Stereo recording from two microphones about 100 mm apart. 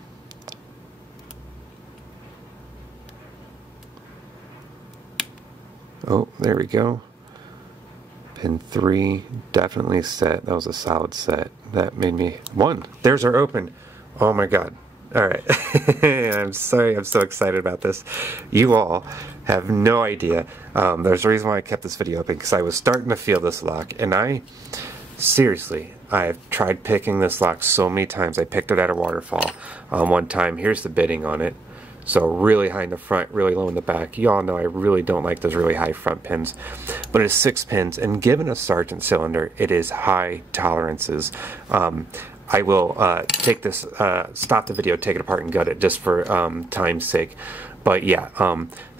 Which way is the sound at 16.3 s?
25° right (ahead or behind).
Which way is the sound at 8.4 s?
45° right (ahead or behind).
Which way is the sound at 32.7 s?
15° right (ahead or behind).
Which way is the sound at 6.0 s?
40° right (ahead or behind).